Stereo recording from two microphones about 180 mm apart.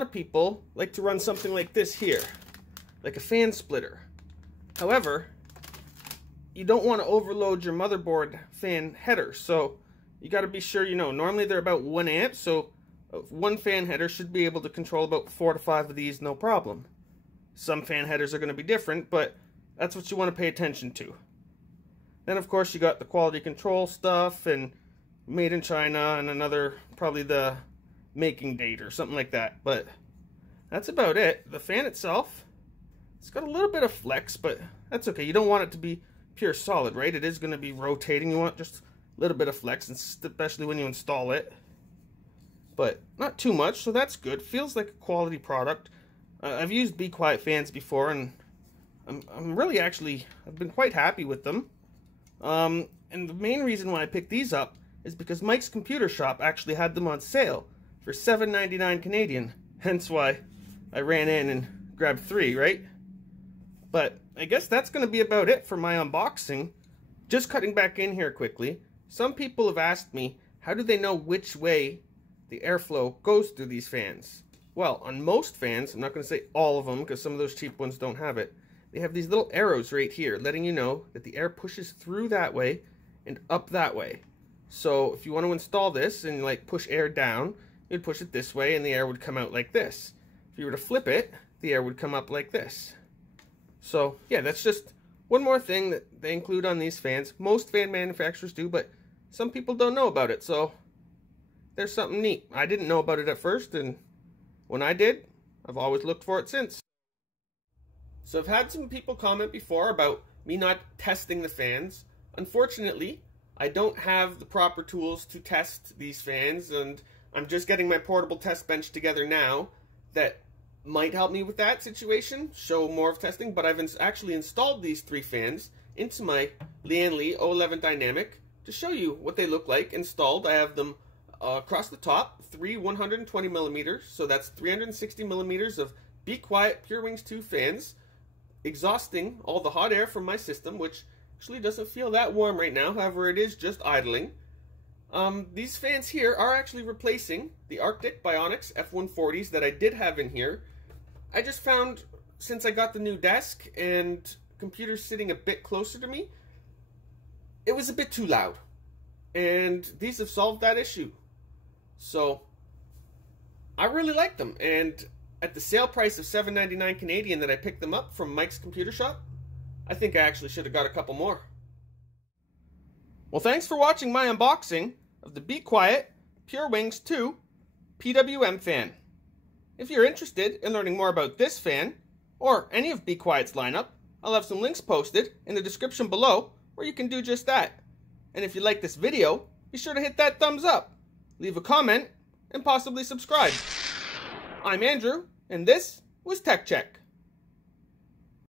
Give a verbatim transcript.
lot of people like to run something like this here, like a fan splitter. However, you don't want to overload your motherboard fan header, so you got to be sure, you know, normally they're about one amp, so one fan header should be able to control about four to five of these, no problem. Some fan headers are going to be different, but that's what you want to pay attention to. Then, of course, you got the quality control stuff, and made in China, and another, probably the making date or something like that. But that's about it. The fan itself, it's got a little bit of flex, but that's okay. You don't want it to be pure solid, right? It is going to be rotating. You want just a little bit of flex, especially when you install it. But not too much, so that's good. Feels like a quality product. Uh, I've used Be Quiet fans before, and I'm, I'm really actually, I've been quite happy with them. Um, and the main reason why I picked these up is because Mike's Computer Shop actually had them on sale for seven ninety-nine Canadian. Hence why I ran in and grabbed three, right? But I guess that's going to be about it for my unboxing. Just cutting back in here quickly. Some people have asked me, how do they know which way the airflow goes through these fans? Well, on most fans, I'm not going to say all of them because some of those cheap ones don't have it. They have these little arrows right here letting you know that the air pushes through that way and up that way. So if you want to install this and like push air down, you'd push it this way and the air would come out like this. If you were to flip it, the air would come up like this. So yeah, that's just one more thing that they include on these fans. Most fan manufacturers do, but some people don't know about it. So there's something neat. I didn't know about it at first, and when I did, I've always looked for it since. So I've had some people comment before about me not testing the fans. Unfortunately, I don't have the proper tools to test these fans, and I'm just getting my portable test bench together now that might help me with that situation, show more of testing, but I've ins actually installed these three fans into my Lian Li O eleven Dynamic to show you what they look like installed. I have them uh, across the top, three one hundred twenty millimeters, so that's three hundred sixty millimeters of Be Quiet PureWings two fans, exhausting all the hot air from my system, which actually doesn't feel that warm right now, however it is just idling. Um, these fans here are actually replacing the Arctic Bionics F one forties that I did have in here. I just found, since I got the new desk and computers sitting a bit closer to me, it was a bit too loud. And these have solved that issue. So, I really like them. And at the sale price of seven ninety-nine Canadian that I picked them up from Mike's Computer Shop, I think I actually should have got a couple more. Well, thanks for watching my unboxing of the Be Quiet PureWings two P W M fan. If you're interested in learning more about this fan, or any of Be Quiet's lineup, I'll have some links posted in the description below where you can do just that. And if you like this video, be sure to hit that thumbs up, leave a comment, and possibly subscribe. I'm Andrew, and this was Tech Check.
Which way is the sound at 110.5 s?
50° right (ahead or behind).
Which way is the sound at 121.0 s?
45° right (ahead or behind).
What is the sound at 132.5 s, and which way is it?
A woman's voice, 45° right (ahead or behind).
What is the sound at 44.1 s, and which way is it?
Speech, centre (ahead or behind).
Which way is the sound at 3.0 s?
5° left (ahead or behind).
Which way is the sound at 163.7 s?
50° right (ahead or behind).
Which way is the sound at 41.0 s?
5° right (ahead or behind).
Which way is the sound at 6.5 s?
10° left (ahead or behind).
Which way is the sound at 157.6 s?
45° right (ahead or behind).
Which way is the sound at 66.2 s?
10° left (ahead or behind).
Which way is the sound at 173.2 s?
Centre (ahead or behind).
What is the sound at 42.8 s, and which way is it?
Speech, 5° left (ahead or behind).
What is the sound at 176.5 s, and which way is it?
Speech, centre (ahead or behind).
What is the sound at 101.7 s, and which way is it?
Speech, 5° left (ahead or behind).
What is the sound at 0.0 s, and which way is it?
Speech, 10° left (ahead or behind).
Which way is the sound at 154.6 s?
45° right (ahead or behind).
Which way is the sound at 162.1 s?
40° right (ahead or behind).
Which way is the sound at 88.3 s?
10° left (ahead or behind).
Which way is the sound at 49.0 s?
15° left (ahead or behind).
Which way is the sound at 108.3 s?
50° right (ahead or behind).